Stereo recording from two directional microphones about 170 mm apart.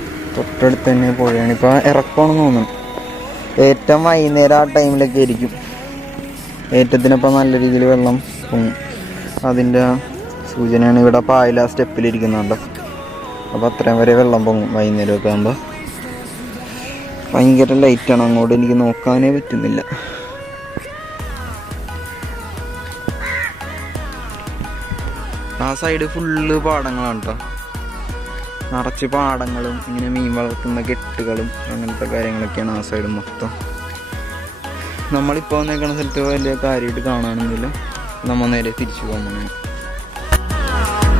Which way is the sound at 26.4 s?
5° left (ahead or behind).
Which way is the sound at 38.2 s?
30° left (ahead or behind).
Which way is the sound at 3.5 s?
10° left (ahead or behind).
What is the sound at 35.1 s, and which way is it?
Speech, 10° right (ahead or behind).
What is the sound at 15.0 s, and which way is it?
Speech, centre (ahead or behind).